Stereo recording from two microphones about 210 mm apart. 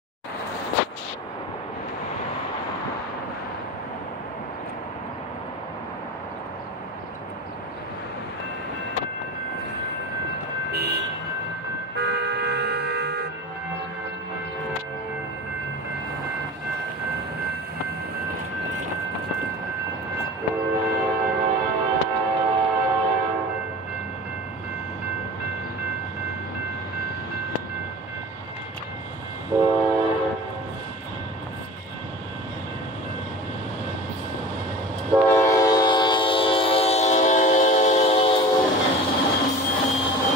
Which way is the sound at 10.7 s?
50° right (ahead or behind).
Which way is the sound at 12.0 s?
55° right (ahead or behind).